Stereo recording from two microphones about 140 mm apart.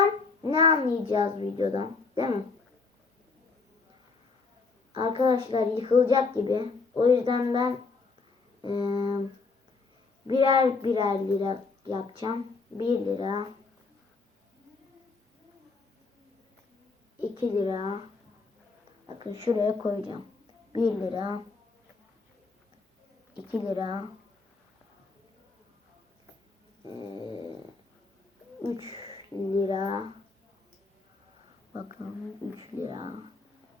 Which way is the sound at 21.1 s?
35° right (ahead or behind).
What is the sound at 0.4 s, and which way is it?
A child's voice, 40° right (ahead or behind).